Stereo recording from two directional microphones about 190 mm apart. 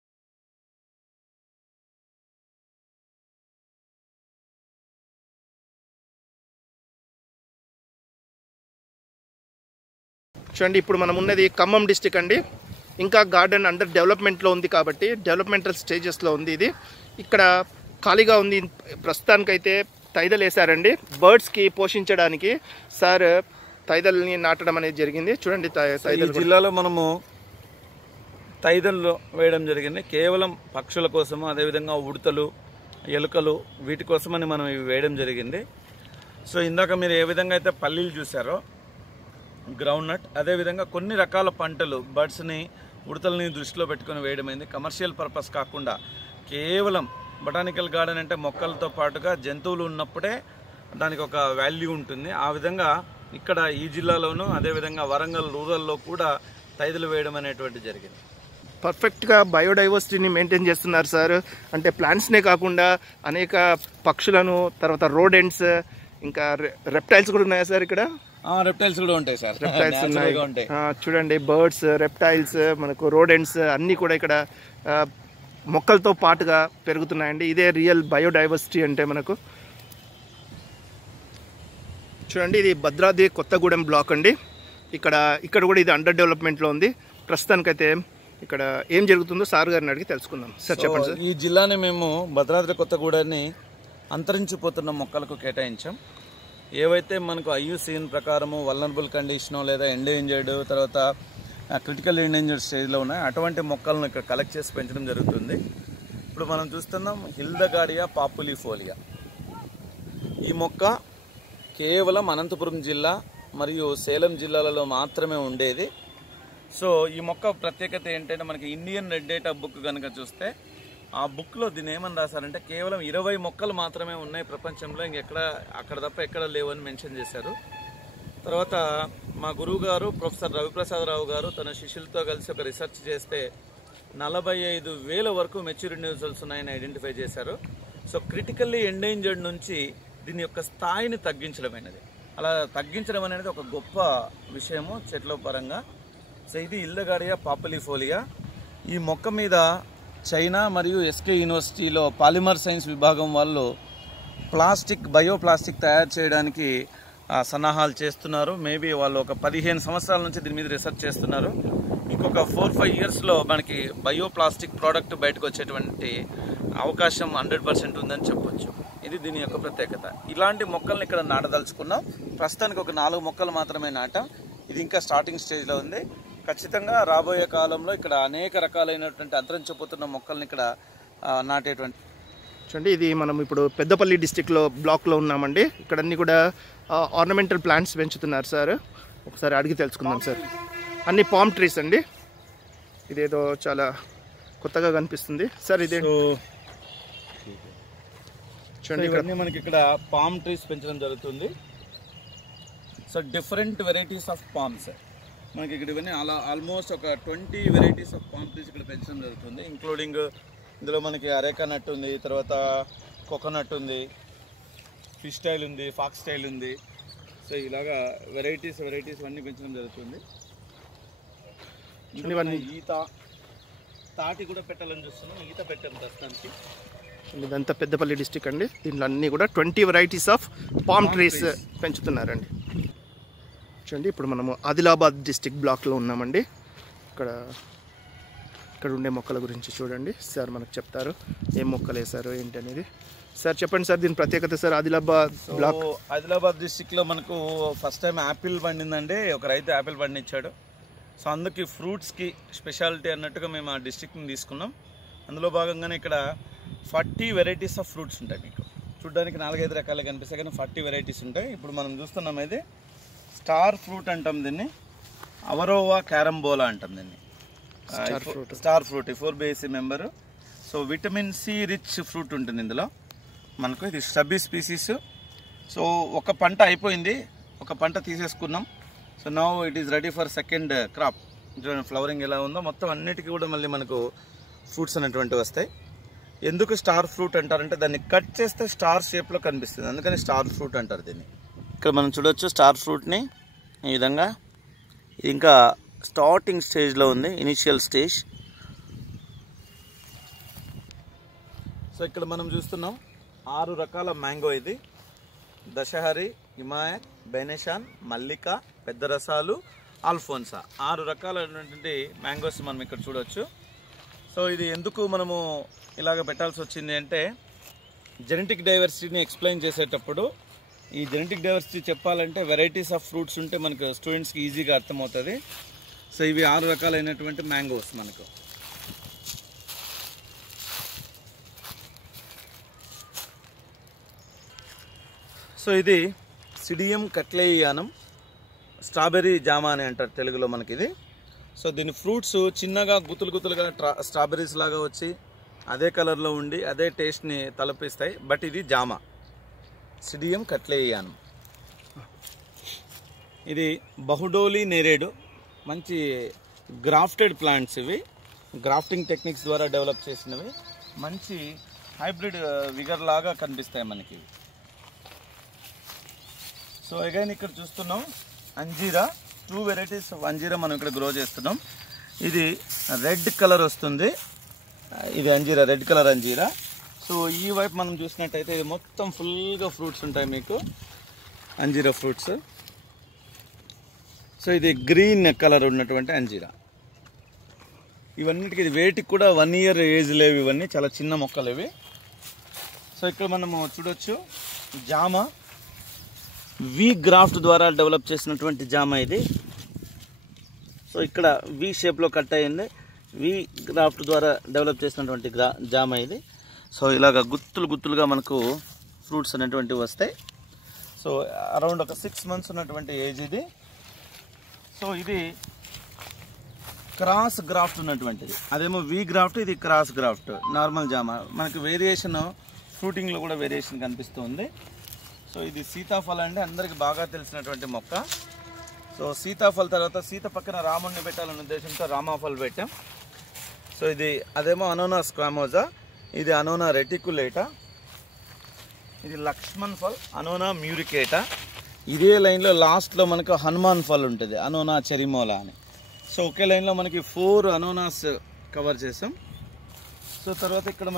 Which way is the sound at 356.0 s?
30° right (ahead or behind).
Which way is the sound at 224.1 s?
50° right (ahead or behind).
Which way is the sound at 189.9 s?
Centre (ahead or behind).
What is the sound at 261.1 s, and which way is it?
A man's voice, 30° right (ahead or behind).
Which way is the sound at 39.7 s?
Centre (ahead or behind).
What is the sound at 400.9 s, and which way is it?
Speech, 15° left (ahead or behind).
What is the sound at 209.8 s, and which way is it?
Speech, centre (ahead or behind).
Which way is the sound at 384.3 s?
55° left (ahead or behind).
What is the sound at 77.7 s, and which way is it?
Speech, 10° right (ahead or behind).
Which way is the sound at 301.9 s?
20° left (ahead or behind).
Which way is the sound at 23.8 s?
5° right (ahead or behind).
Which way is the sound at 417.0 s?
25° left (ahead or behind).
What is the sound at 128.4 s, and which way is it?
Speech, 5° left (ahead or behind).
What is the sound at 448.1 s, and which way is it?
Speech, 50° right (ahead or behind).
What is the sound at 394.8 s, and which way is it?
Speech, 35° left (ahead or behind).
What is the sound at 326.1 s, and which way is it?
Speech, 65° right (ahead or behind).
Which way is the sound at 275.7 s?
Centre (ahead or behind).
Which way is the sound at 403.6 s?
10° left (ahead or behind).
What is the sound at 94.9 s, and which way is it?
Speech, 10° left (ahead or behind).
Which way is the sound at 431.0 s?
Centre (ahead or behind).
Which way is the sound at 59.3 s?
15° right (ahead or behind).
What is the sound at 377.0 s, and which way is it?
Speech, 20° right (ahead or behind).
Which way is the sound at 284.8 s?
20° right (ahead or behind).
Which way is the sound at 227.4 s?
Centre (ahead or behind).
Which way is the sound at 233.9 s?
Centre (ahead or behind).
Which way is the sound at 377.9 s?
30° left (ahead or behind).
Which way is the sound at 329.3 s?
30° right (ahead or behind).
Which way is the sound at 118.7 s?
5° left (ahead or behind).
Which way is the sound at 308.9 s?
15° left (ahead or behind).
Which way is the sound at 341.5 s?
30° left (ahead or behind).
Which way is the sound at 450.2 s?
50° right (ahead or behind).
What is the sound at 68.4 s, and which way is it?
Speech, 30° left (ahead or behind).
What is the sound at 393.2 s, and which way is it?
Speech, 45° left (ahead or behind).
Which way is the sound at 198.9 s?
55° left (ahead or behind).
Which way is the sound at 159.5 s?
5° left (ahead or behind).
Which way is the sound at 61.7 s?
15° right (ahead or behind).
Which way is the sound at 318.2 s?
20° right (ahead or behind).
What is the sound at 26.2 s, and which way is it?
Speech, 15° right (ahead or behind).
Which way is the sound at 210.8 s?
20° right (ahead or behind).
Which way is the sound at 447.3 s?
25° right (ahead or behind).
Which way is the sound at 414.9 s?
5° right (ahead or behind).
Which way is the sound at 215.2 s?
40° right (ahead or behind).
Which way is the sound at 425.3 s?
35° left (ahead or behind).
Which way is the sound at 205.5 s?
55° left (ahead or behind).